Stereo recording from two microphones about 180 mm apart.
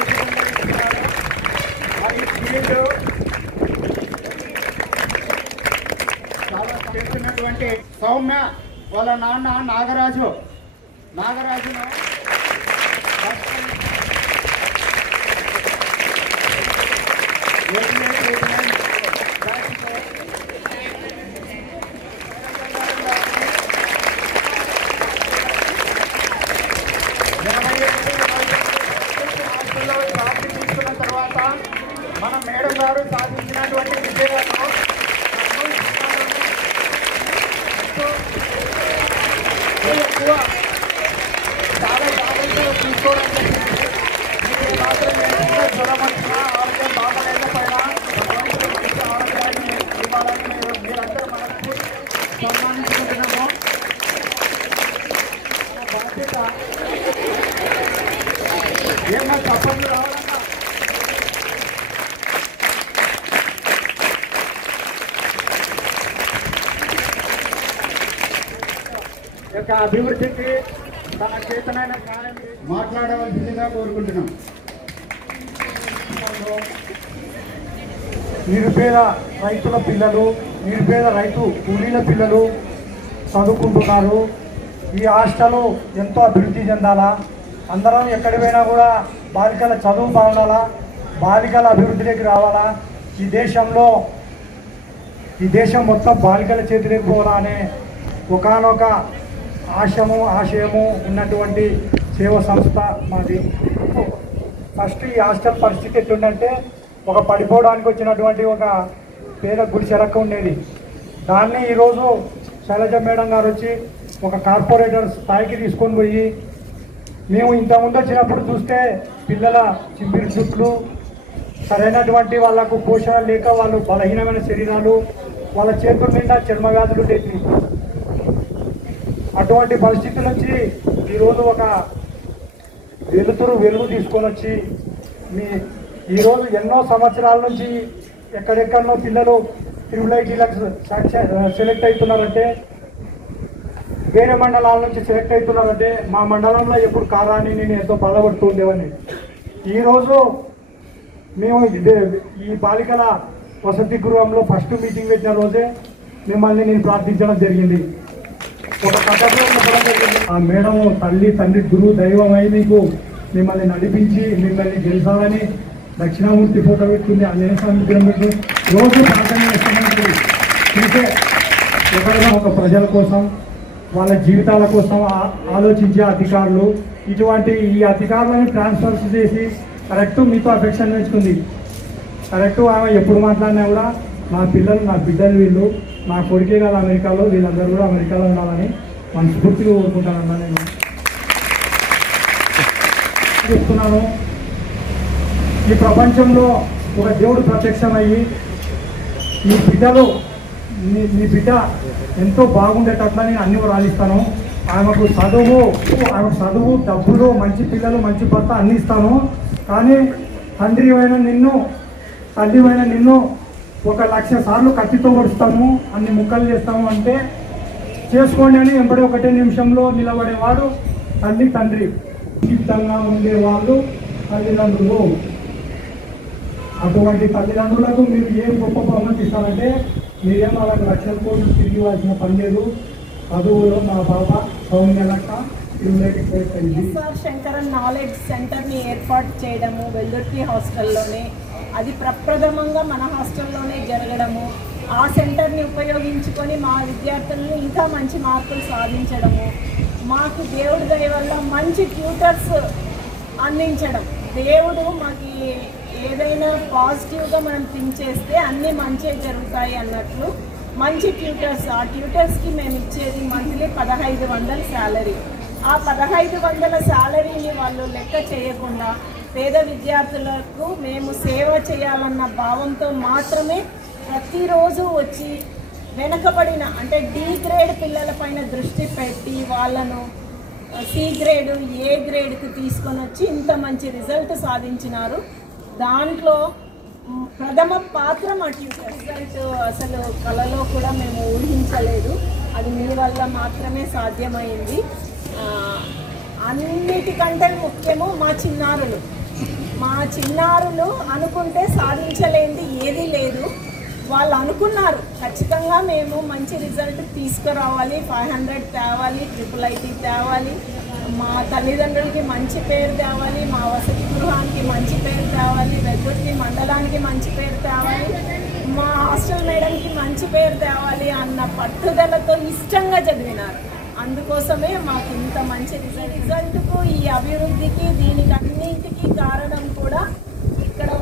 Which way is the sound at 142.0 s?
40° right (ahead or behind).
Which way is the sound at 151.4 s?
50° right (ahead or behind).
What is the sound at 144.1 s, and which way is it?
A man's voice, 45° right (ahead or behind).